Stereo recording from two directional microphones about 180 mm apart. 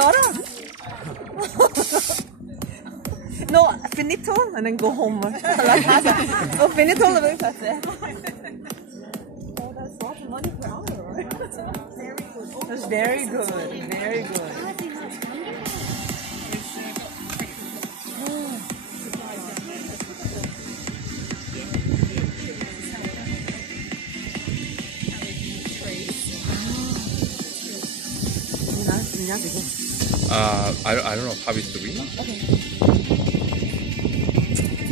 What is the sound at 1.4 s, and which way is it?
Music, 60° right (ahead or behind).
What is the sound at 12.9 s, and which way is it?
Speech, 60° right (ahead or behind).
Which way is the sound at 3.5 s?
60° right (ahead or behind).